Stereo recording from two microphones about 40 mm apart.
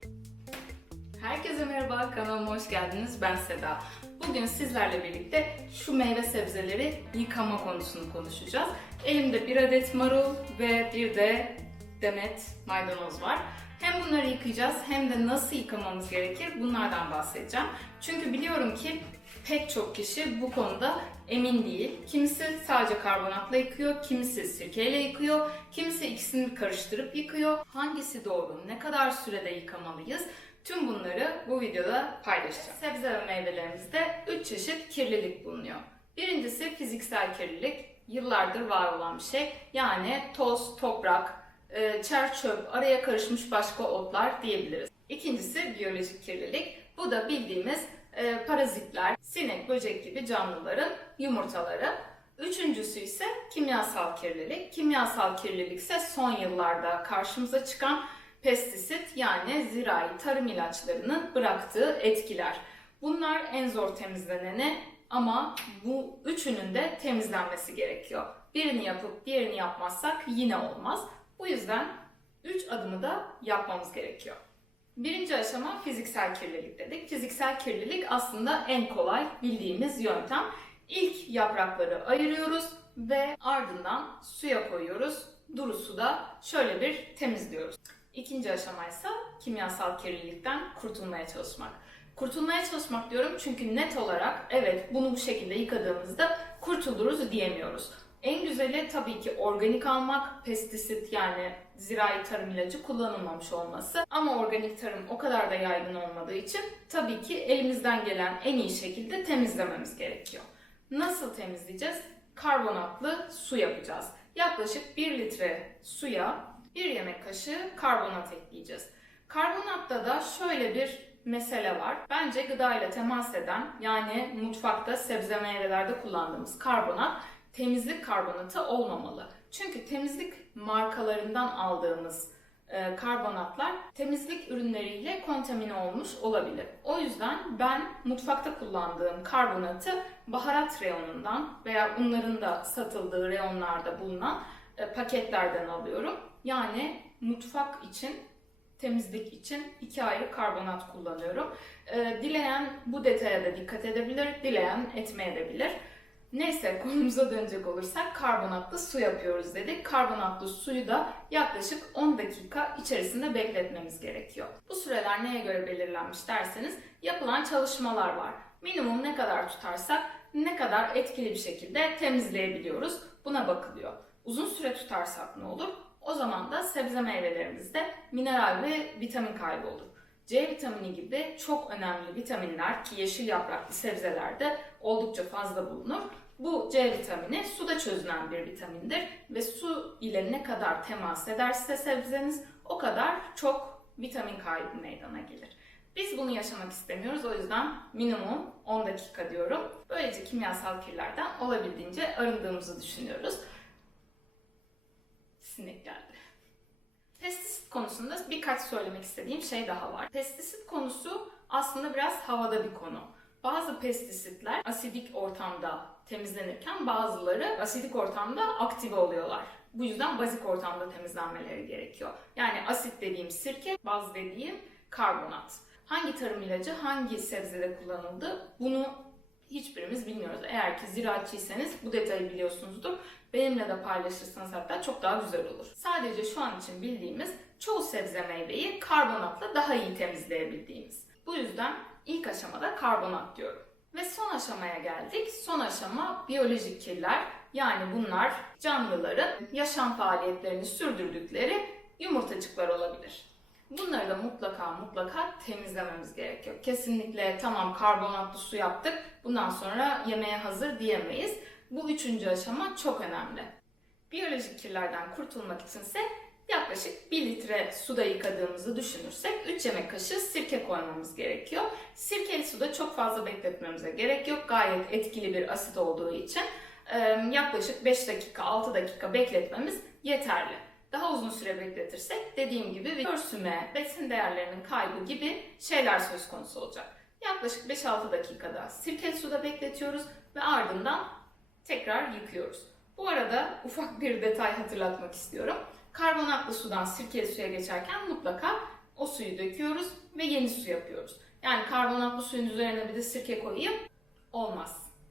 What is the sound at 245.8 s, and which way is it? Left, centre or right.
A woman's voice, centre.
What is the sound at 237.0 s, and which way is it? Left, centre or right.
A woman's voice, centre.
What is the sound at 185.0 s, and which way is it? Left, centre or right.
A woman's voice, centre.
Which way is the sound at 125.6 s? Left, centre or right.
Centre.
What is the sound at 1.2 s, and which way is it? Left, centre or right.
Music, centre.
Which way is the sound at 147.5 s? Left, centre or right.
Centre.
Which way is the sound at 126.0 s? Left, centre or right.
Centre.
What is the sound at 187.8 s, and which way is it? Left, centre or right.
A woman's voice, centre.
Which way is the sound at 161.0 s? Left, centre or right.
Right.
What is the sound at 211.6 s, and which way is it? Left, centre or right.
A woman's voice, centre.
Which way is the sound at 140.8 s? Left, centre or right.
Centre.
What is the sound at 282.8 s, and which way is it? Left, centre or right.
A woman's voice, centre.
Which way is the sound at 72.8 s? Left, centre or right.
Centre.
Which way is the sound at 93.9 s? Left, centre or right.
Centre.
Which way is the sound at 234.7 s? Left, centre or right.
Centre.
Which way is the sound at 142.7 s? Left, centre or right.
Centre.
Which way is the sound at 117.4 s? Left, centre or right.
Centre.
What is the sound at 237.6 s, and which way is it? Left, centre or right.
A woman's voice, centre.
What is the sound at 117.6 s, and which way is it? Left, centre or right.
A woman's voice, centre.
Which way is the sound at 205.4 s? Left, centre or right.
Centre.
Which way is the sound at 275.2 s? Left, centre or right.
Centre.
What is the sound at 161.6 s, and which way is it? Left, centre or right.
A woman's voice, centre.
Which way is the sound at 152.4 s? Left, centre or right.
Right.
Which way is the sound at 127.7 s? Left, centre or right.
Centre.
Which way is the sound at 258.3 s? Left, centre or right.
Centre.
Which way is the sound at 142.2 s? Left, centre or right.
Centre.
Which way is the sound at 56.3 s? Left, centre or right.
Right.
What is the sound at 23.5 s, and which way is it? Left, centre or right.
Speech, centre.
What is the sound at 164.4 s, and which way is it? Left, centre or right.
A woman's voice, centre.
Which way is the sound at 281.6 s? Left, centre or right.
Centre.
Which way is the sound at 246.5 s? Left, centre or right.
Centre.